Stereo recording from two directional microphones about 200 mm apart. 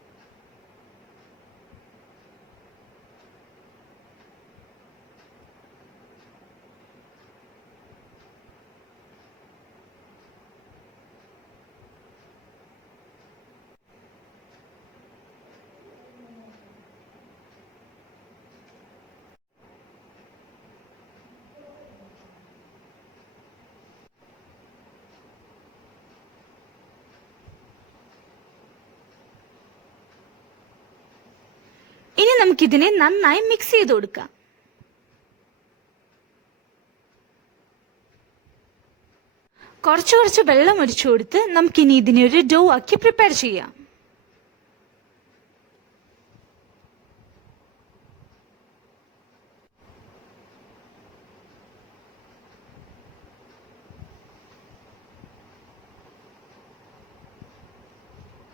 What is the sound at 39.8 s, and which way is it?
Speech, 55° right (ahead or behind).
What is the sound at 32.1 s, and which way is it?
A woman's voice, 55° right (ahead or behind).